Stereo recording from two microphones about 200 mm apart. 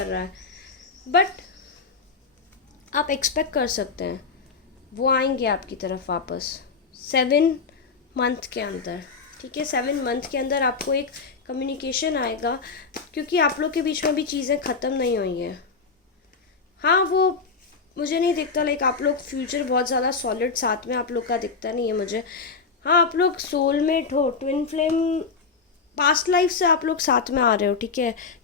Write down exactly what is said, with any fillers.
कर रहा है, बट आप एक्सपेक्ट कर सकते हैं वो आएंगे आपकी तरफ वापस सेवन मंथ के अंदर, ठीक है। सेवन मंथ के अंदर आपको एक कम्युनिकेशन आएगा, क्योंकि आप लोग के बीच में भी चीज़ें ख़त्म नहीं हुई हैं। हाँ, वो मुझे नहीं दिखता लाइक आप लोग फ्यूचर बहुत ज़्यादा सॉलिड साथ में आप लोग का दिखता नहीं है मुझे। हाँ, आप लोग सोलमेट हो, ट्विन फ्लेम, पास्ट लाइफ से आप लोग साथ में आ रहे हो, ठीक है।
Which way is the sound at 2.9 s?
40° left (ahead or behind).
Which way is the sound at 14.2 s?
50° left (ahead or behind).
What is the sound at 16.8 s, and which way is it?
Speech, 50° left (ahead or behind).